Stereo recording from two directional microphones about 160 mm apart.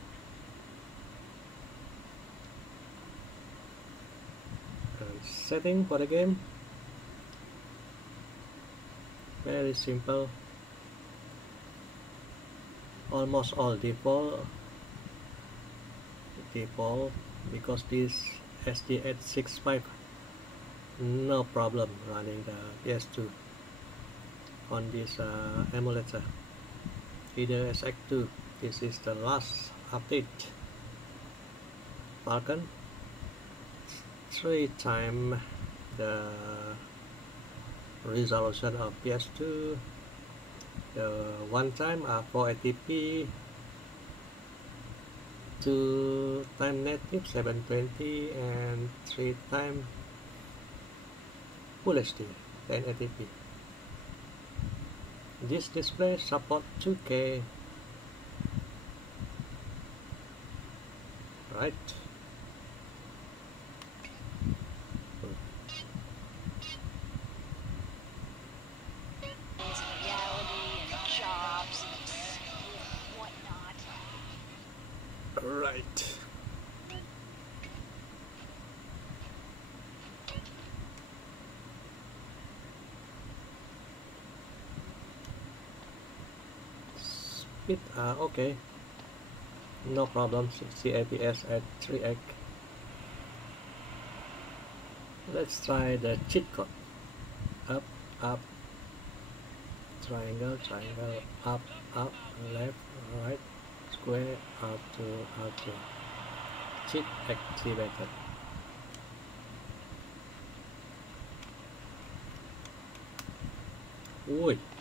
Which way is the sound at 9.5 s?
25° right (ahead or behind).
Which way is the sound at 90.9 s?
30° right (ahead or behind).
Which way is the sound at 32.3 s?
20° right (ahead or behind).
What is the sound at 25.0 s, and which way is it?
Speech, 25° right (ahead or behind).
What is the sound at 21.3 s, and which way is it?
Speech, 25° right (ahead or behind).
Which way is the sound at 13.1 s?
25° right (ahead or behind).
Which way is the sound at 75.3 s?
30° right (ahead or behind).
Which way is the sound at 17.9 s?
30° right (ahead or behind).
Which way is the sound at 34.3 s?
25° right (ahead or behind).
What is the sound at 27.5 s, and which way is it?
Speech, 25° right (ahead or behind).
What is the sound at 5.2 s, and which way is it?
Speech, 35° right (ahead or behind).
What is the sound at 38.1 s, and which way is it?
Speech, 30° right (ahead or behind).